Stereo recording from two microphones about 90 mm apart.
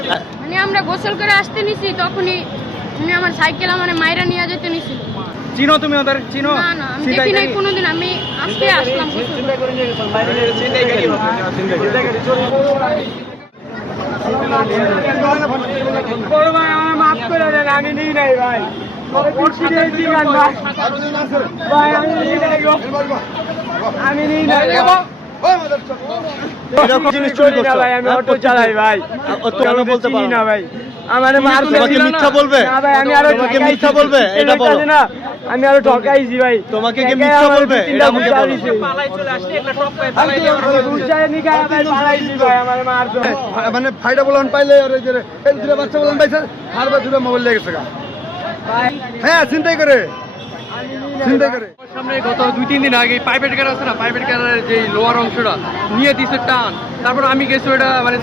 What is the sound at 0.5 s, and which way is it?
Speech, 10° right (ahead or behind).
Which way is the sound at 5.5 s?
20° left (ahead or behind).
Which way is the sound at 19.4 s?
40° right (ahead or behind).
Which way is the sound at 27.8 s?
15° right (ahead or behind).